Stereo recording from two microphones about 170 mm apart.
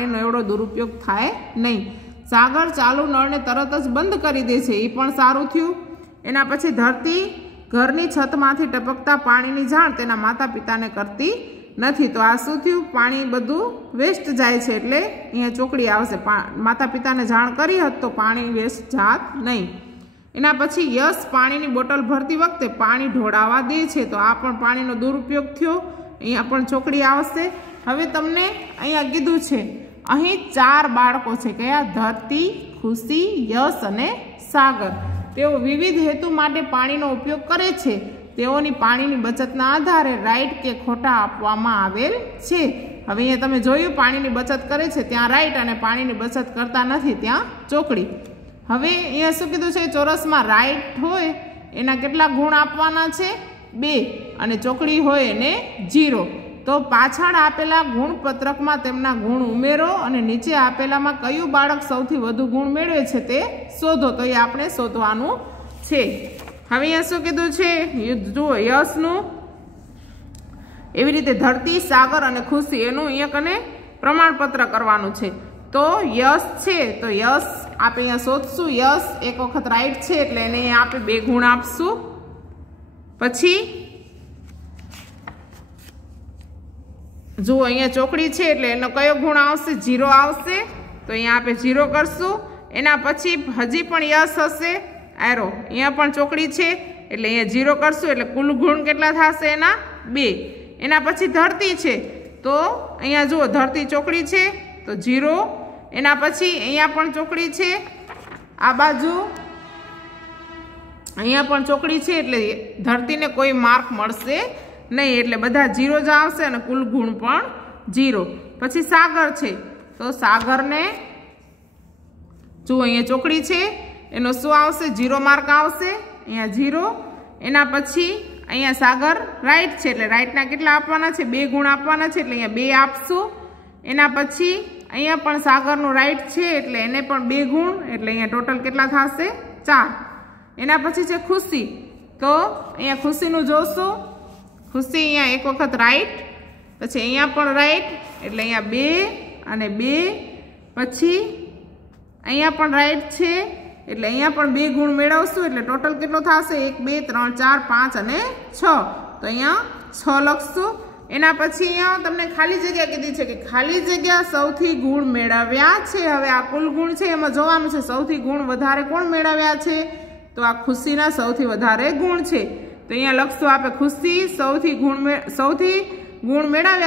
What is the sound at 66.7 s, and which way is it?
A woman's voice, centre (ahead or behind).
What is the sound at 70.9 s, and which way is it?
A woman's voice, 15° right (ahead or behind).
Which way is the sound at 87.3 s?
5° right (ahead or behind).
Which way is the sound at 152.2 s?
10° right (ahead or behind).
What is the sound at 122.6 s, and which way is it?
A woman's voice, 5° right (ahead or behind).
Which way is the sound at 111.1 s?
10° right (ahead or behind).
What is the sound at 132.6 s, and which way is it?
A woman's voice, 10° right (ahead or behind).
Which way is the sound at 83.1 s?
5° right (ahead or behind).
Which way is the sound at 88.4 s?
5° left (ahead or behind).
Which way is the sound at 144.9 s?
Centre (ahead or behind).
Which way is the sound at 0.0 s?
20° right (ahead or behind).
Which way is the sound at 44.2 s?
20° right (ahead or behind).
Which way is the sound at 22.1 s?
25° right (ahead or behind).